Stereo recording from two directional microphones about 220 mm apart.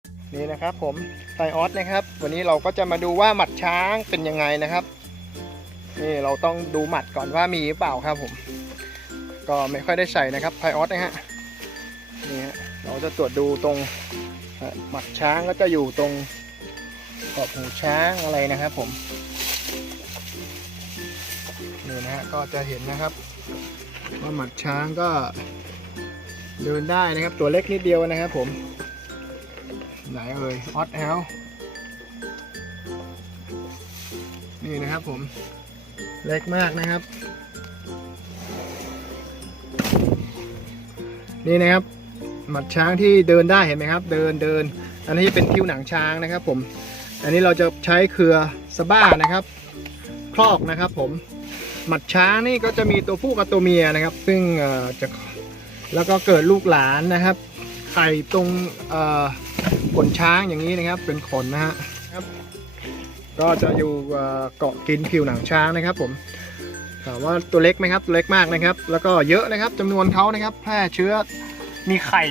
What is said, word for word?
นี่นะครับผมไซออสนะครับวันนี้เราก็จะมาดูว่าหมัดช้างเป็นยังไงนะครับนี่เราต้องดูหมัดก่อนว่ามีหรือเปล่าครับผมก็ไม่ค่อยได้ใส่นะครับไซออสนะฮะนี่ฮะเราจะตรวจดูตรงหมัดช้างก็จะอยู่ตรงขอบหูช้างอะไรนะครับผมนี่นะฮะก็จะเห็นนะครับว่าหมัดช้างก็เดินได้นะครับตัวเล็กนิดเดียวนะครับผมไหนเอ่ยออสแอลนี่นะครับผมเล็กมากนะครับนี่นะครับหมัดช้างที่เดินได้เห็นไหมครับเดินเดินอันนี้เป็นผิวหนังช้างนะครับผมอันนี้เราจะใช้เครือสะบ้านะครับครอกนะครับผมหมัดช้างนี่ก็จะมีตัวผู้กับตัวเมียนะครับซึ่งจะแล้วก็เกิดลูกหลานนะครับไข่ตรงขนช้างอย่างนี้นะครับเป็นขนนะฮะครับก็จะอยู่เกาะกินผิวหนังช้างนะครับผมถามว่าตัวเล็กไหมครับตัวเล็กมากนะครับแล้วก็เยอะนะครับจำนวนเขานะครับแพร่เชื้อมีไข่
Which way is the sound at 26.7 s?
15° right (ahead or behind).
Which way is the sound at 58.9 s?
Centre (ahead or behind).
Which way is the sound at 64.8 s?
5° left (ahead or behind).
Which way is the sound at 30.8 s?
Centre (ahead or behind).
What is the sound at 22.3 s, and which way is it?
Speech, 20° right (ahead or behind).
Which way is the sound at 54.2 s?
Centre (ahead or behind).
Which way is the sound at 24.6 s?
5° right (ahead or behind).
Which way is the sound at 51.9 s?
Centre (ahead or behind).